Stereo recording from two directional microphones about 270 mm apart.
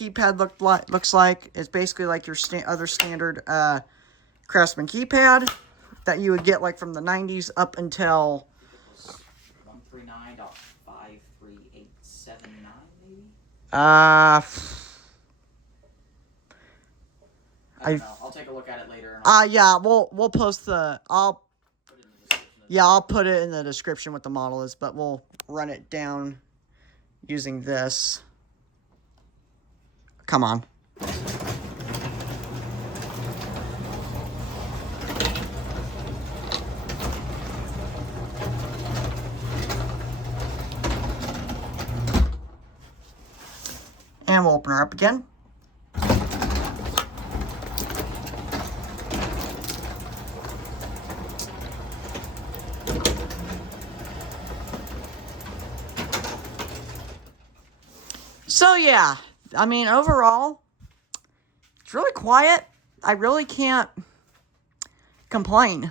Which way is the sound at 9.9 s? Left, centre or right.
Left.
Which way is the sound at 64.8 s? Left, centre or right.
Centre.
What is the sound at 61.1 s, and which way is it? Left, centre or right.
Clicking, centre.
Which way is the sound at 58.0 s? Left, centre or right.
Centre.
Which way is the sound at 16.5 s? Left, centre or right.
Centre.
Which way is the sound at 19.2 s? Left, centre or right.
Centre.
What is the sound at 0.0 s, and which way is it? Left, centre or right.
Speech, centre.